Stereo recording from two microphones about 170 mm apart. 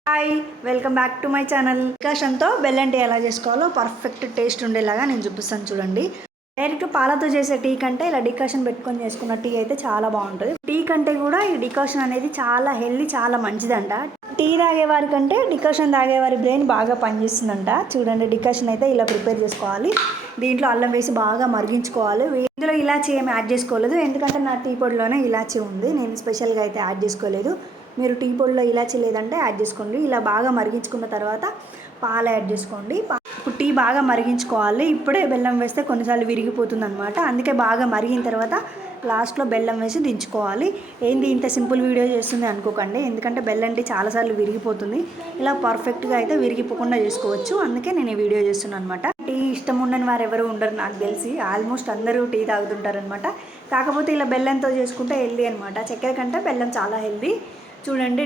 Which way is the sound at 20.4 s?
5° right (ahead or behind).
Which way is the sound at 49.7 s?
5° right (ahead or behind).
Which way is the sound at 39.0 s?
5° right (ahead or behind).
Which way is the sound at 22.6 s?
Centre (ahead or behind).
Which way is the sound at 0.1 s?
5° right (ahead or behind).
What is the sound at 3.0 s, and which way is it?
A woman's voice, 15° right (ahead or behind).